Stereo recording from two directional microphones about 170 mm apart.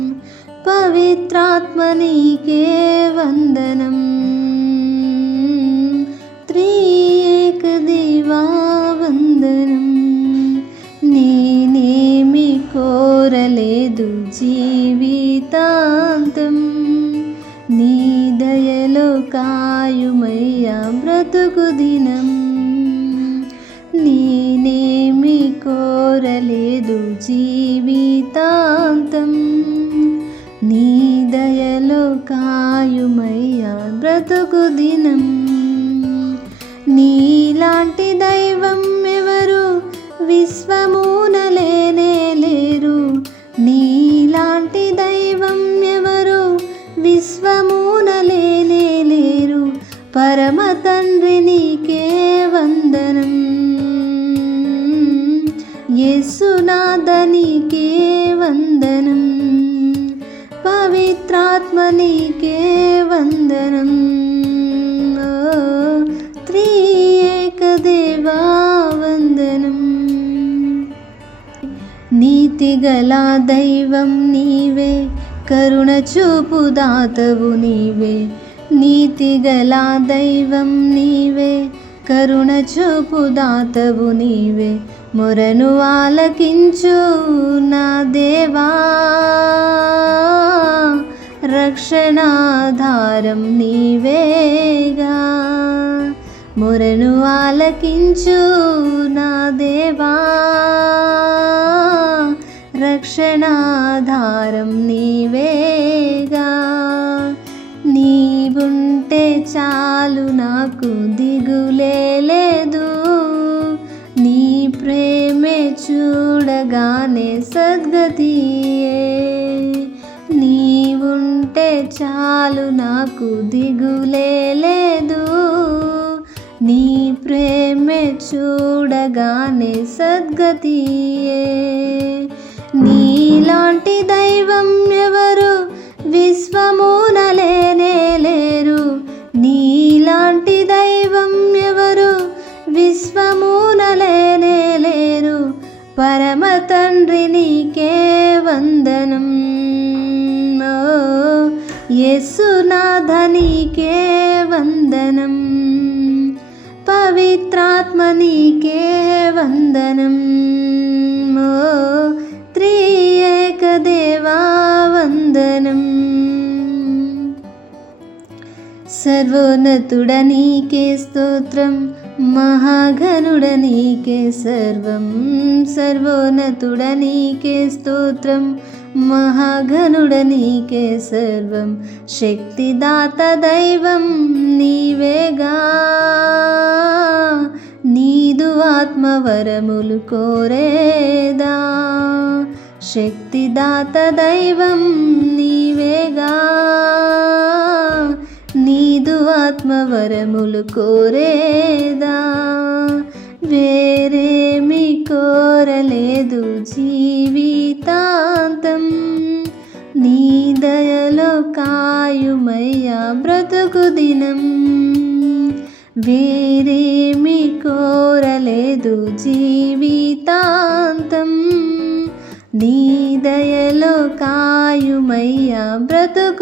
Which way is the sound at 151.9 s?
15° right (ahead or behind).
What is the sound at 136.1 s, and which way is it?
Music, 20° right (ahead or behind).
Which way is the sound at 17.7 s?
20° right (ahead or behind).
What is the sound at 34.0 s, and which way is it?
Music, 25° right (ahead or behind).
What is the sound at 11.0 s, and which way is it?
Music, 20° right (ahead or behind).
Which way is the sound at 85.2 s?
20° right (ahead or behind).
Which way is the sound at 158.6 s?
15° right (ahead or behind).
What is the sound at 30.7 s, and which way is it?
Music, 20° right (ahead or behind).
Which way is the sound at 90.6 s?
20° right (ahead or behind).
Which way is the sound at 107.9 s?
15° right (ahead or behind).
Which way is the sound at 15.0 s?
20° right (ahead or behind).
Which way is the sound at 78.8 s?
20° right (ahead or behind).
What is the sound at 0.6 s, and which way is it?
Music, 20° right (ahead or behind).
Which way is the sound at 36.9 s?
20° right (ahead or behind).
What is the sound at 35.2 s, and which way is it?
Music, centre (ahead or behind).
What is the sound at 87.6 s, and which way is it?
Music, 15° right (ahead or behind).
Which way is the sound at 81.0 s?
20° right (ahead or behind).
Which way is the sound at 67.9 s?
20° right (ahead or behind).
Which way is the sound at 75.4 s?
20° right (ahead or behind).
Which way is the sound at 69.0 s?
20° right (ahead or behind).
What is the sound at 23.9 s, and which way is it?
Music, 20° right (ahead or behind).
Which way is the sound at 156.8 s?
20° right (ahead or behind).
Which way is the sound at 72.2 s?
15° right (ahead or behind).